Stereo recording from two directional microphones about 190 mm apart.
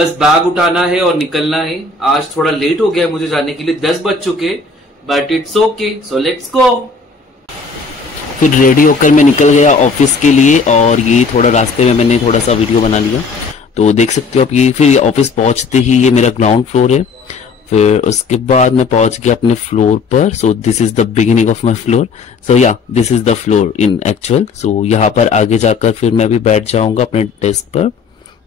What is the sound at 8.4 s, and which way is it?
Speech, 45° left (ahead or behind).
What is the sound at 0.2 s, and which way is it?
A man's voice, 5° right (ahead or behind).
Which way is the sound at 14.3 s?
35° left (ahead or behind).